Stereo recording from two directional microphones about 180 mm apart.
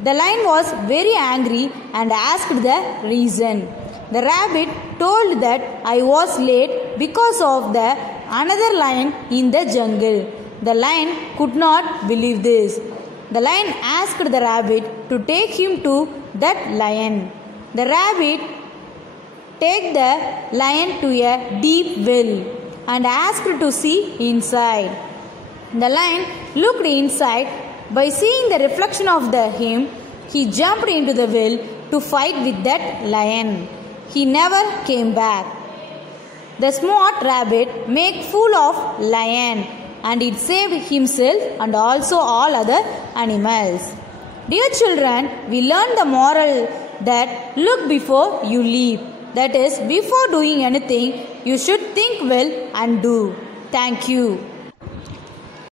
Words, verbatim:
The lion was very angry and asked the reason. The rabbit told that I was late because of the another lion in the jungle. The lion could not believe this. The lion asked the rabbit to take him to that lion. The rabbit took the lion to a deep well and asked to see inside. The lion looked inside. By seeing the reflection of the him, he jumped into the well to fight with that lion. He never came back. The smart rabbit made fool of lion, and it saved himself and also all other animals. Dear children, we learn the moral that look before you leap. That is, before doing anything, you should think well and do. Thank you.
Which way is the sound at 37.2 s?
20° left (ahead or behind).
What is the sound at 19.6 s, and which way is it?
A woman's voice, 20° left (ahead or behind).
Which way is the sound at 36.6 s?
20° left (ahead or behind).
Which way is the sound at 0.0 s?
20° left (ahead or behind).